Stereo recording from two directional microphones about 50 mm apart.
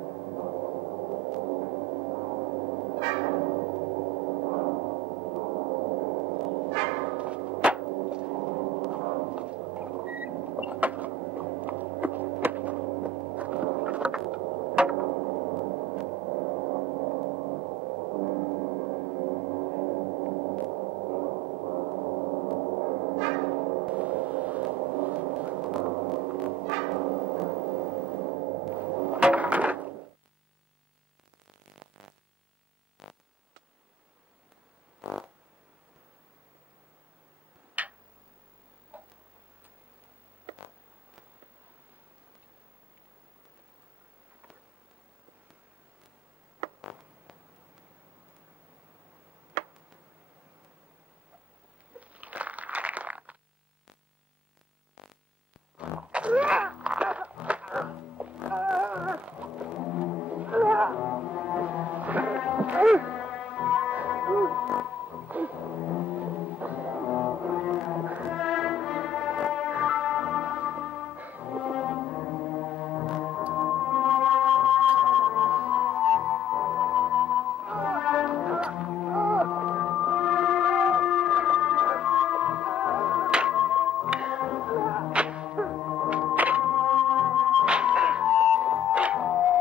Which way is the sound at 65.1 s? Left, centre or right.
Right.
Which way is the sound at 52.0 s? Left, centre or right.
Right.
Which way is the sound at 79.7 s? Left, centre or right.
Centre.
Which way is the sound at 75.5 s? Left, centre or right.
Right.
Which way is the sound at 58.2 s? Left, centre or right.
Right.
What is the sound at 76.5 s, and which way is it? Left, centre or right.
Music, centre.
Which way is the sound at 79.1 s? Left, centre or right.
Right.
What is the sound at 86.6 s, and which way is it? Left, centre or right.
Music, centre.